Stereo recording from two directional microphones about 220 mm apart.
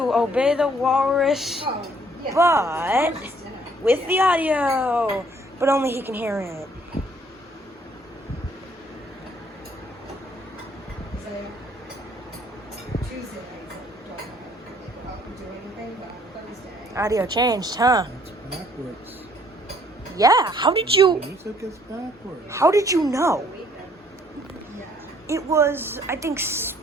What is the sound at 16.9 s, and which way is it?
A woman's voice, 15° right (ahead or behind).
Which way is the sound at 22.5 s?
15° right (ahead or behind).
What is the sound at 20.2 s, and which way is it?
A woman's voice, 15° right (ahead or behind).